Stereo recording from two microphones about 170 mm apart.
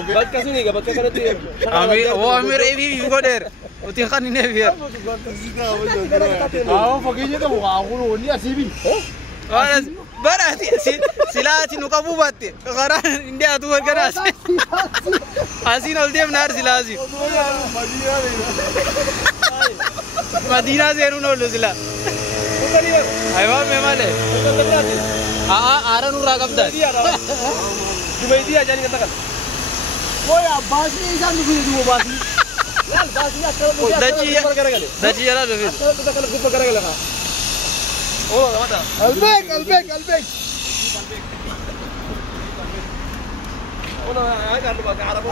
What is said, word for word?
Bakka sini ga bakka kanatti ami o amir ebi goder uti kan ini biar ah fakirnya tuh aku ini asibi oh berarti silati nuka bubatti qaran india tu garas asin oldiam nar silasi madina zeru no sila aywa memale ah aran uragabda dubai dia jangan katakan oh ya basi isan dulu dulu basi यार बात ये असल में दची दची यार असल तो कल गुप्त करेगा लगा ओ मत अलबेक अलबेक अलबेक ओ ना यार कर लो बात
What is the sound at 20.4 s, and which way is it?
Speech, 20° right (ahead or behind).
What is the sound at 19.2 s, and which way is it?
Vehicle, 20° right (ahead or behind).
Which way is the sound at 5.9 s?
50° left (ahead or behind).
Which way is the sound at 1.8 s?
10° right (ahead or behind).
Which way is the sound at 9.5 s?
5° right (ahead or behind).